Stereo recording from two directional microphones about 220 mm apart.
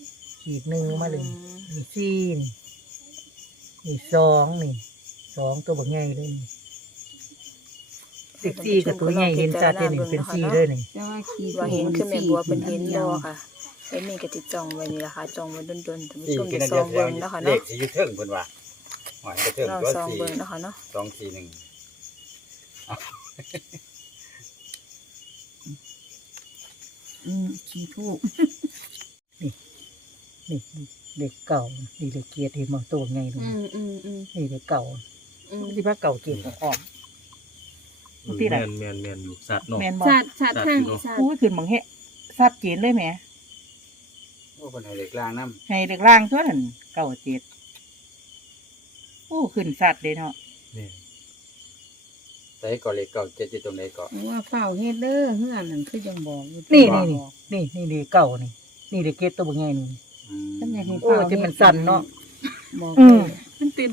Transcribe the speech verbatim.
ขีดหนึ่งมาเลยนี่สี่นี่สองนี่สองตัวบักใหญ่เลยสิบสี่กับตัวใหญ่เห็นชัดเลยนี่เป็นสี่เลยนี่แต่ว่าขีดว่าเห็นคือแม่บัวเป็นเห็นบ่ค่ะเอ็มนี่ก็ติดจองไว้นี่แหละค่ะจองไว้ดนๆท่านผู้ชมจะซองเบิ่งนะคะเนาะเลขสิอยู่เทิงเพิ่นว่าหอยกระเทิงตัวสี่ซองเบิ่งนะคะเนาะสองสี่หนึ่งอืมขี้ทูบนี่นี่เด็กเก่านี่เด็กเกียรติเห็นมาตัวไงลูกอืมอืมอืมนี่เด็กเก่าที่ว่าเก่าเกียรติออกที่ไหนแมนแมนอยู่สัตว์เนาะสัตว์สัตว์ทางสัตว์โอ้ยขึ้นบังเฮะสัตว์เกียรติเลยแหมโอ้คนให้เด็กล่างน้ำให้เด็กล่างทั่วนั่นเก่าเกียรติโอ้ขึ้นสัตว์เลยเนาะนี่ใส่ก่อเล็กเก่าเจ็ดจุดตรงไหนก่อว่าเฝ้าเฮ็ดเด้อเฮือนนั่นคือจังบอกนี่นี่นี่นี่นี่เก่านี่นี่เด็กเก็บตัวบ่ใหญ่นี่อืมโอ้ที่มันสั่นเนาะบอกมันติด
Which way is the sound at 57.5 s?
40° right (ahead or behind).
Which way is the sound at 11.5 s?
Centre (ahead or behind).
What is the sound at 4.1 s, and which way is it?
Cricket, 50° right (ahead or behind).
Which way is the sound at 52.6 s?
15° left (ahead or behind).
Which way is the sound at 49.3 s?
35° right (ahead or behind).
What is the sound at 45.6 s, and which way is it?
Speech, 35° right (ahead or behind).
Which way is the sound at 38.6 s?
40° left (ahead or behind).